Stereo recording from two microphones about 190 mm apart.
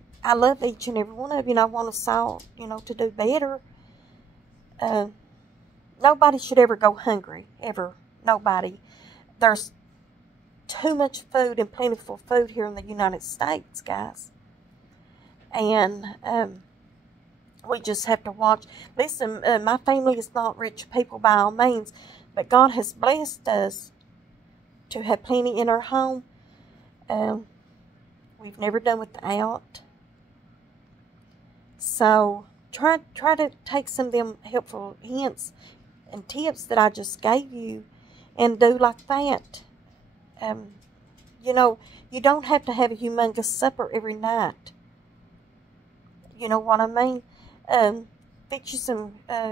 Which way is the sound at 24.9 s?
20° left (ahead or behind).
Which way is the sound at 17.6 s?
20° left (ahead or behind).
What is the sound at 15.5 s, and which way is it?
A woman's voice, 20° left (ahead or behind).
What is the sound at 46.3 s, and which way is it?
A woman's voice, 20° left (ahead or behind).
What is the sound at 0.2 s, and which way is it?
A woman's voice, 20° left (ahead or behind).